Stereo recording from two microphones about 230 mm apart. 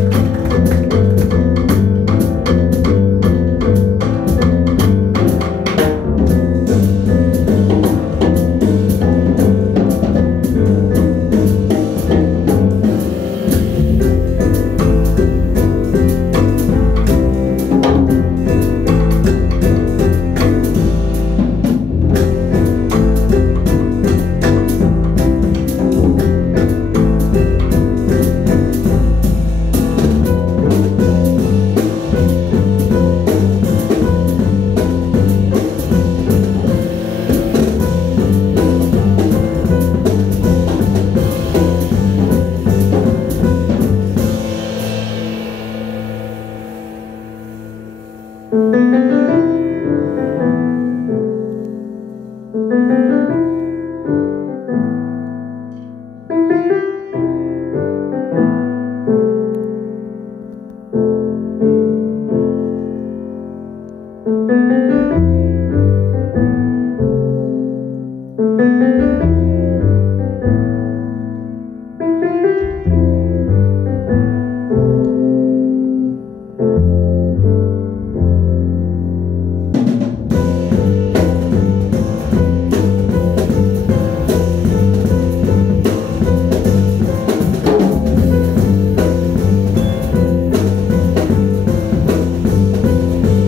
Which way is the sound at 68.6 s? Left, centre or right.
Right.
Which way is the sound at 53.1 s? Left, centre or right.
Right.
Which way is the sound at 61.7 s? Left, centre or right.
Right.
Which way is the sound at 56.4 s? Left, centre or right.
Right.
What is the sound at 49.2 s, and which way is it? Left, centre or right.
Music, right.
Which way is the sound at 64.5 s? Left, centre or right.
Right.